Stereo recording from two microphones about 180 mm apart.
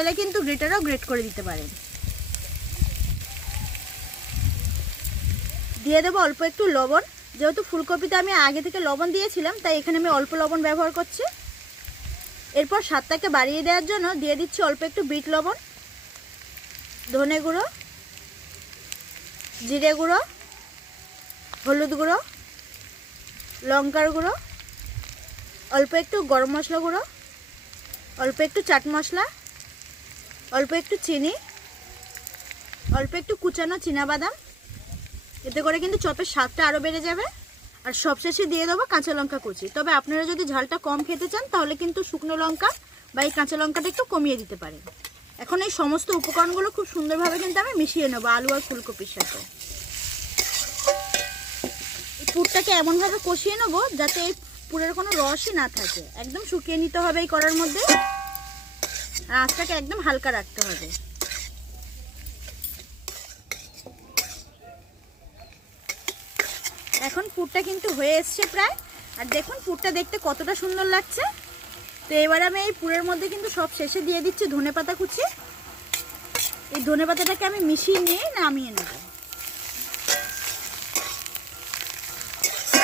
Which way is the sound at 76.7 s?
10° right (ahead or behind).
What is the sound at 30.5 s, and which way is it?
Speech, 5° right (ahead or behind).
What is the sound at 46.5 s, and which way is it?
Cutlery, 10° right (ahead or behind).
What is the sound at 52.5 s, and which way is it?
Speech, 25° right (ahead or behind).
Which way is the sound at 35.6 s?
Centre (ahead or behind).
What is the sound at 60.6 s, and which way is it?
Stir, 15° right (ahead or behind).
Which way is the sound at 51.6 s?
20° right (ahead or behind).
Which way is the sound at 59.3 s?
5° right (ahead or behind).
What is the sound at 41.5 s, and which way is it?
Cutlery, 10° right (ahead or behind).